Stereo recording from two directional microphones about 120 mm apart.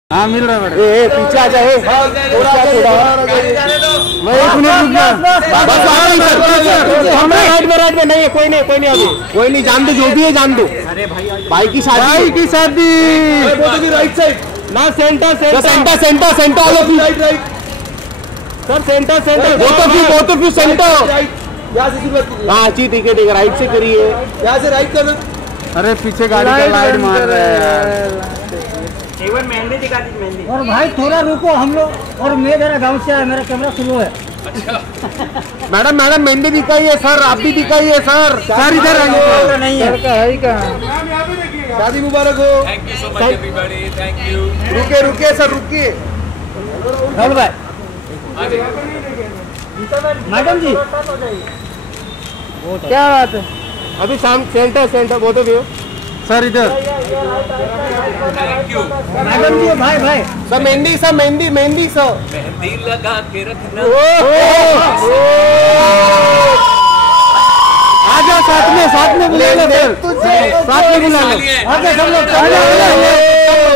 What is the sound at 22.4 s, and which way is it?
A man's voice, 45° right (ahead or behind).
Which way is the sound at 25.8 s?
30° left (ahead or behind).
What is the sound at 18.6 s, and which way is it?
A man's voice, 50° right (ahead or behind).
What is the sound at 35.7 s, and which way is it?
Speech, 35° right (ahead or behind).